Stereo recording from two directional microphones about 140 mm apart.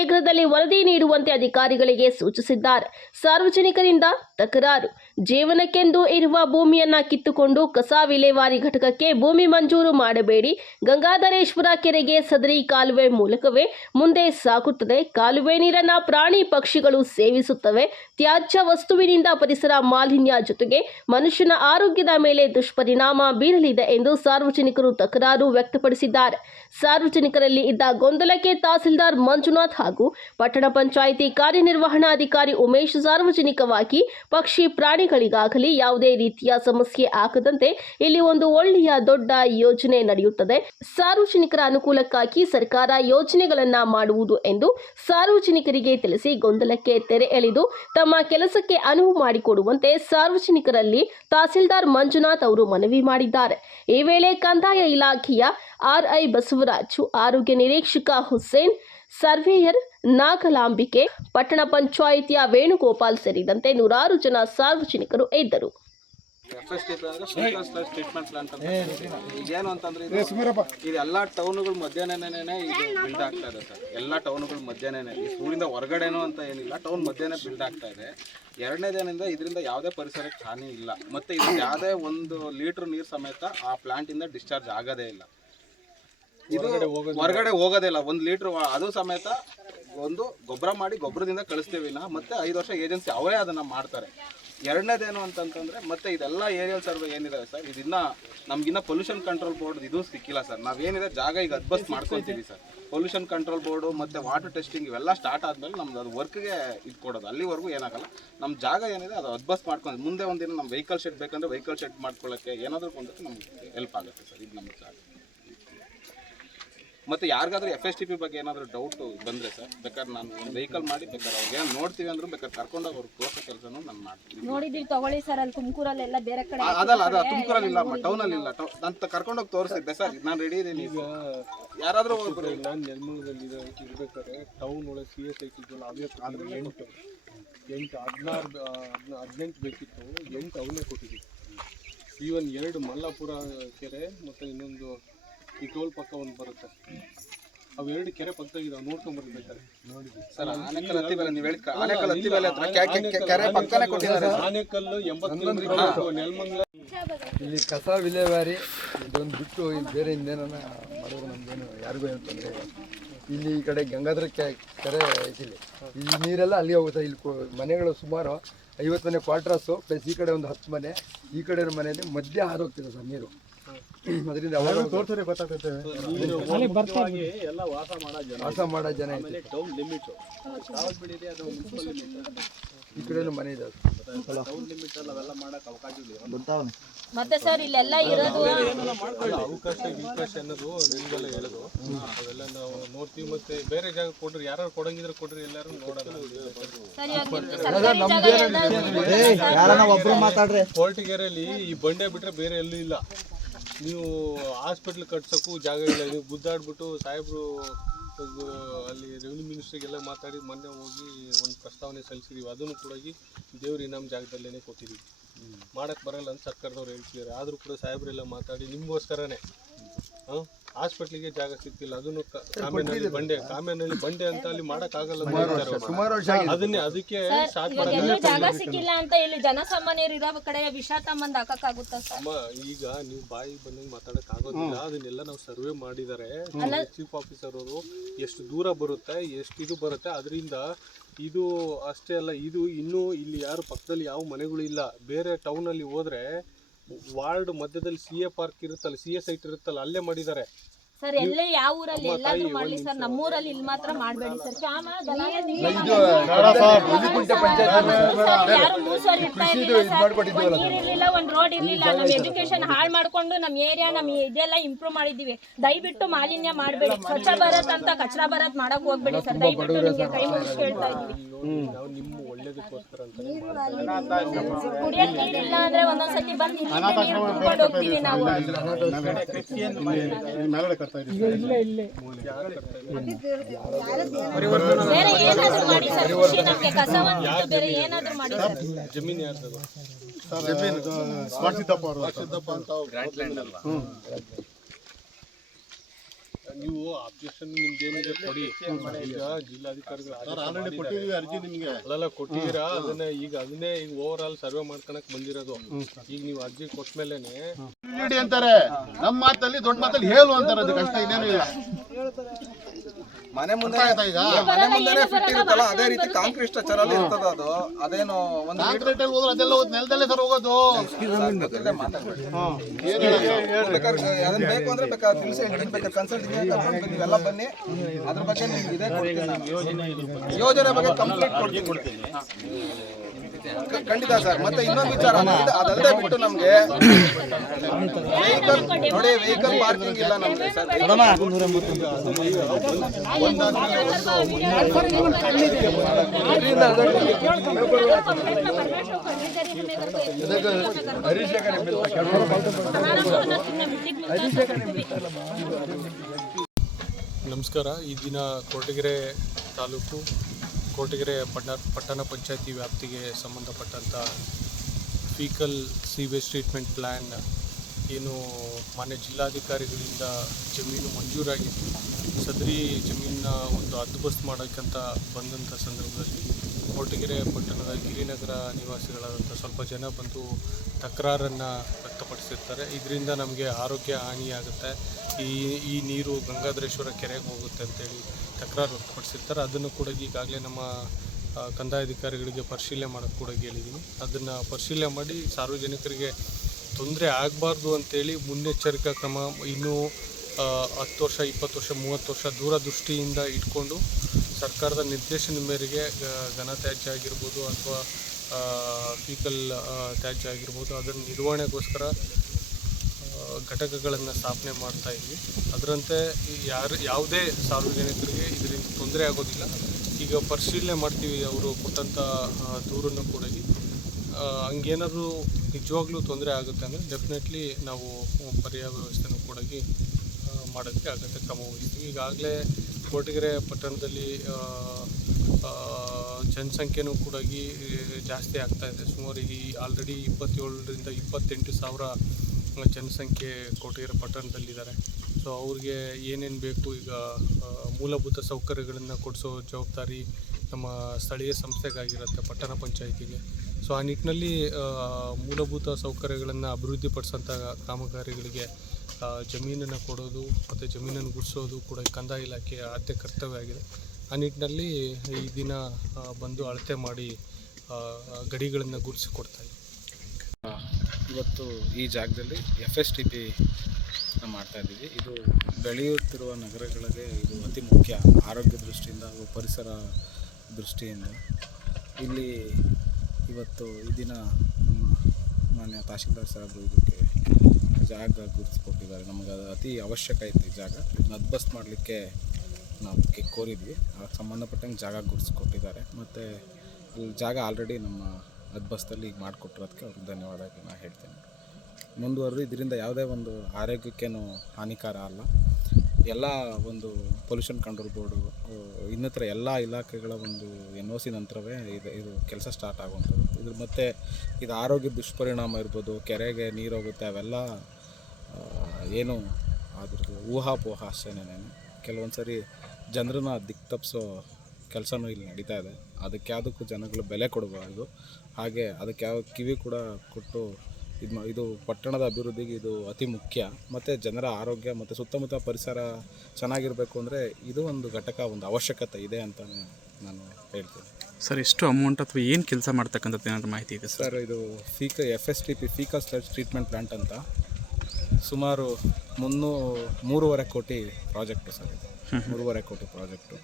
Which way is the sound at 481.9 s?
Centre (ahead or behind).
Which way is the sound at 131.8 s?
Centre (ahead or behind).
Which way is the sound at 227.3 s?
35° right (ahead or behind).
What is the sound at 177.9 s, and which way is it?
Speech, centre (ahead or behind).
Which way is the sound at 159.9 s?
10° right (ahead or behind).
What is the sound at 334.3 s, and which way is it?
Speech, 5° left (ahead or behind).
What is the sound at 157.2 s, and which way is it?
Speech, 10° right (ahead or behind).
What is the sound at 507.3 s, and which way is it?
Speech, 5° right (ahead or behind).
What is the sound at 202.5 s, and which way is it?
Speech, 15° left (ahead or behind).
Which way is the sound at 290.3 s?
Centre (ahead or behind).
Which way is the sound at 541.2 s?
Centre (ahead or behind).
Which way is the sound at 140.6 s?
40° left (ahead or behind).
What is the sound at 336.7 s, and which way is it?
Speech, 20° left (ahead or behind).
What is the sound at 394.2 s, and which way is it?
Speech, centre (ahead or behind).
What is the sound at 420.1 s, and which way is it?
Speech, centre (ahead or behind).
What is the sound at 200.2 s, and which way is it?
Speech, 45° right (ahead or behind).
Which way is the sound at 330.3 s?
10° left (ahead or behind).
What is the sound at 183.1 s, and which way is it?
Speech, 5° right (ahead or behind).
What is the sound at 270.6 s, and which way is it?
Speech, 20° right (ahead or behind).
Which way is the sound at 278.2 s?
Centre (ahead or behind).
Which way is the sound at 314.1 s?
5° right (ahead or behind).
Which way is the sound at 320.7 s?
15° left (ahead or behind).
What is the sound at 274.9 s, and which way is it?
Speech, 20° right (ahead or behind).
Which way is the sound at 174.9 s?
20° right (ahead or behind).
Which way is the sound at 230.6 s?
25° right (ahead or behind).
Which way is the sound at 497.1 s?
Centre (ahead or behind).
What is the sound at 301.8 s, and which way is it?
Speech, 15° left (ahead or behind).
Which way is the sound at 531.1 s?
Centre (ahead or behind).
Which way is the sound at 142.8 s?
40° left (ahead or behind).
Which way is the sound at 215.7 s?
10° left (ahead or behind).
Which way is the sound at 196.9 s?
35° right (ahead or behind).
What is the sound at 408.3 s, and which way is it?
Speech, 5° left (ahead or behind).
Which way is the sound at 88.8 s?
5° left (ahead or behind).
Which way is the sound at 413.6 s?
5° left (ahead or behind).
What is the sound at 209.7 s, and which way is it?
Speech, 10° left (ahead or behind).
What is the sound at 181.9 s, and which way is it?
Speech, 50° left (ahead or behind).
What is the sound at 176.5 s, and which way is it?
Speech, 60° right (ahead or behind).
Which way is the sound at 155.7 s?
5° right (ahead or behind).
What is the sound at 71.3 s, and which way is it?
Speech, 20° left (ahead or behind).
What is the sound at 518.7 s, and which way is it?
Speech, centre (ahead or behind).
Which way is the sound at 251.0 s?
25° right (ahead or behind).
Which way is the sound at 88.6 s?
15° left (ahead or behind).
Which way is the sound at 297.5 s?
90° left.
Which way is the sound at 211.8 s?
10° left (ahead or behind).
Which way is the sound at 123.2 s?
15° left (ahead or behind).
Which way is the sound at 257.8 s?
15° right (ahead or behind).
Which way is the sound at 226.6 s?
10° left (ahead or behind).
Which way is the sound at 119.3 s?
15° left (ahead or behind).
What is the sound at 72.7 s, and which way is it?
Speech, 60° left (ahead or behind).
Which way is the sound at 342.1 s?
25° left (ahead or behind).